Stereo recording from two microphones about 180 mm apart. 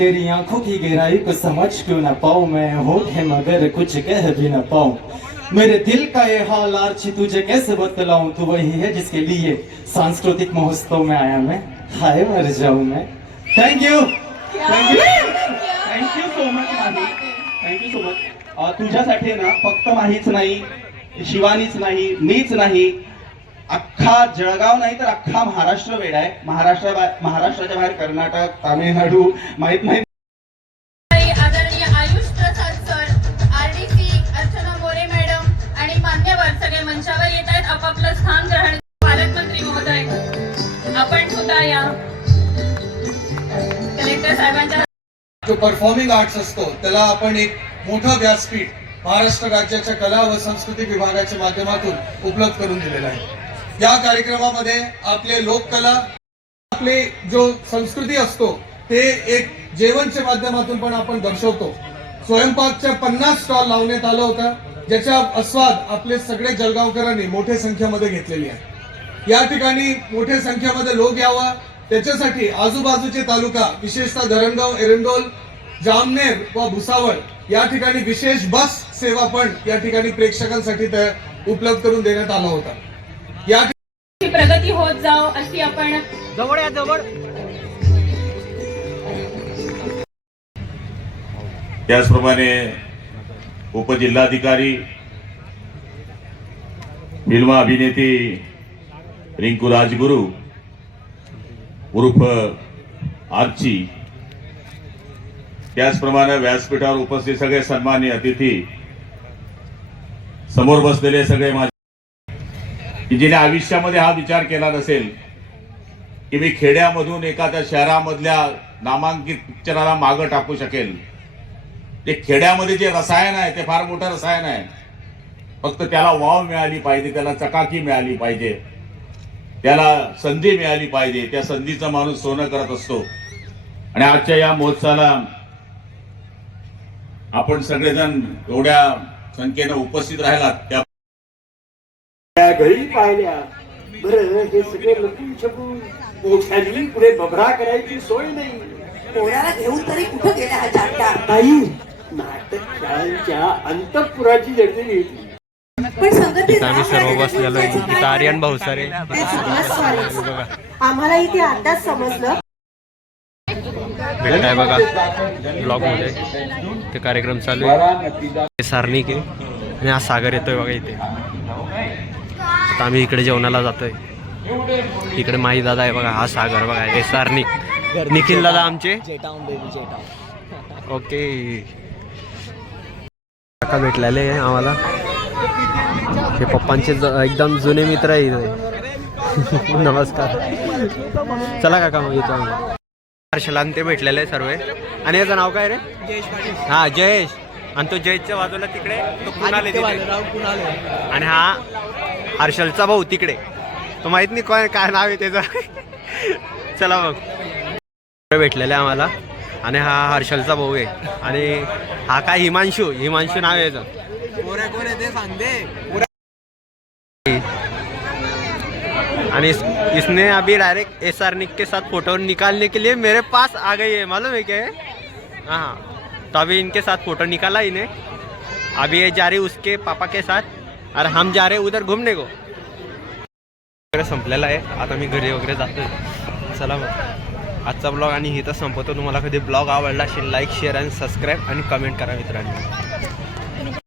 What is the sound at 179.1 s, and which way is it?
Speech, 35° right (ahead or behind).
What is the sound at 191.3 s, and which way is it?
Speech, 5° left (ahead or behind).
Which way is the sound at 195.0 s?
25° right (ahead or behind).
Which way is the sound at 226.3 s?
15° right (ahead or behind).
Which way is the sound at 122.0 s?
Centre (ahead or behind).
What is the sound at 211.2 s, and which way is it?
Speech, 5° right (ahead or behind).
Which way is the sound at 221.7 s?
10° right (ahead or behind).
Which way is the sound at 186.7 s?
20° left (ahead or behind).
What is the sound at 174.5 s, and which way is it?
Speech, 55° right (ahead or behind).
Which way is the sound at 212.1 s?
15° right (ahead or behind).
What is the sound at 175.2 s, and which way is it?
Speech, 20° right (ahead or behind).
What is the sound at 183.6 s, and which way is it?
Speech, 5° left (ahead or behind).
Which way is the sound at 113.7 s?
Centre (ahead or behind).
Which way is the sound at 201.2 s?
5° right (ahead or behind).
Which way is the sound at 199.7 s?
30° right (ahead or behind).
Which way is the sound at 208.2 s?
15° right (ahead or behind).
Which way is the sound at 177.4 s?
85° right.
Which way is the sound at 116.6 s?
10° left (ahead or behind).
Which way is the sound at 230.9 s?
30° right (ahead or behind).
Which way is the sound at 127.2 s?
10° right (ahead or behind).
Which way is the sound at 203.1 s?
20° right (ahead or behind).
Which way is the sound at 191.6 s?
25° left (ahead or behind).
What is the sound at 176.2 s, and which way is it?
Speech, 10° right (ahead or behind).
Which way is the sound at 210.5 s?
15° right (ahead or behind).